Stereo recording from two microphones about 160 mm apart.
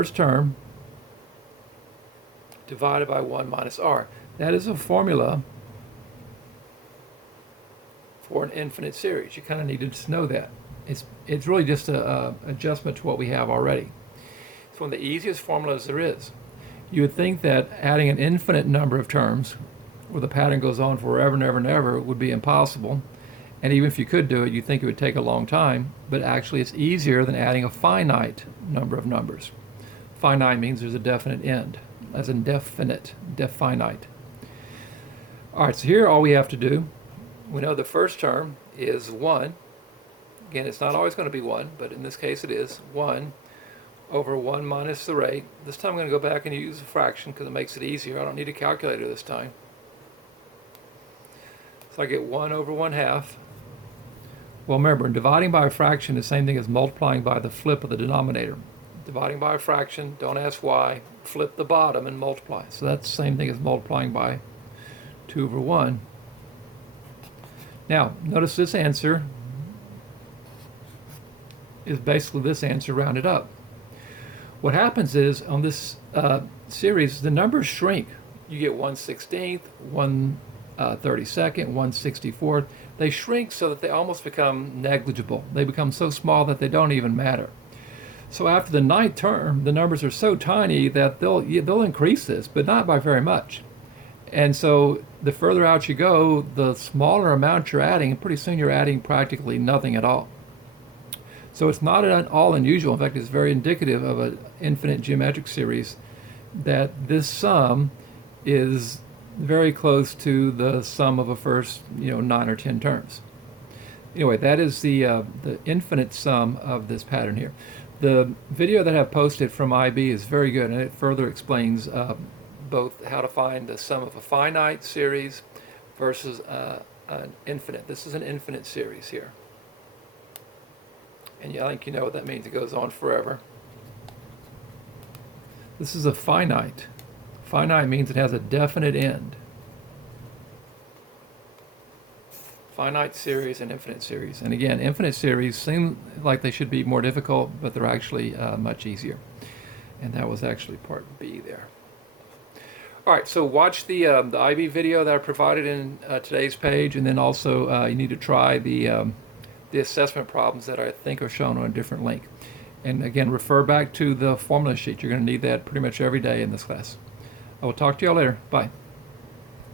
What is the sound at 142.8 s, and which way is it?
Speech, 55° right (ahead or behind).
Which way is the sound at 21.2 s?
55° right (ahead or behind).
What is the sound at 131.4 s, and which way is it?
Speech, 55° right (ahead or behind).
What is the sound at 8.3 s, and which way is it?
Speech, 55° right (ahead or behind).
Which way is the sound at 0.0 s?
55° right (ahead or behind).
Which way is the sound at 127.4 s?
60° right (ahead or behind).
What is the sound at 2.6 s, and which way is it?
Speech, 50° right (ahead or behind).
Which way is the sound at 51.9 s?
55° right (ahead or behind).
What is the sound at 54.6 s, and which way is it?
Speech, 55° right (ahead or behind).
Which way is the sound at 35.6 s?
55° right (ahead or behind).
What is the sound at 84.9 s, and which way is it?
Speech, 60° right (ahead or behind).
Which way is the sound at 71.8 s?
55° right (ahead or behind).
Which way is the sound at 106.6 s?
55° right (ahead or behind).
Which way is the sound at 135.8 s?
55° right (ahead or behind).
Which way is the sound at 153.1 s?
60° right (ahead or behind).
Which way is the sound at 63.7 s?
55° right (ahead or behind).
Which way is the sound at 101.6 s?
55° right (ahead or behind).